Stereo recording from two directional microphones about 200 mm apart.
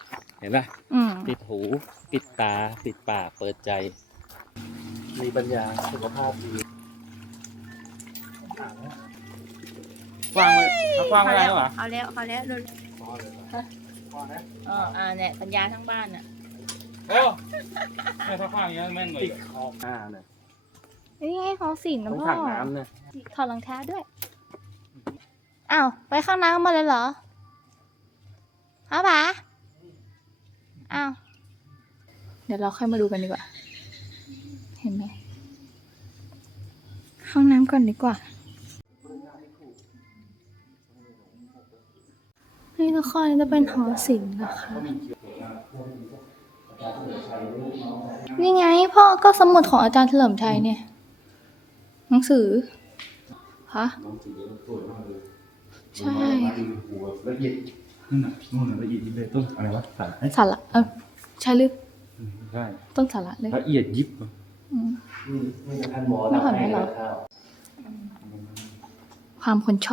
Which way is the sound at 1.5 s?
30° left (ahead or behind).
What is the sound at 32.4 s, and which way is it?
Speech, 5° right (ahead or behind).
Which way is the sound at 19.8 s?
15° left (ahead or behind).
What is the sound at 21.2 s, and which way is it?
A child's voice, 5° right (ahead or behind).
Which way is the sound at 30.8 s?
Centre (ahead or behind).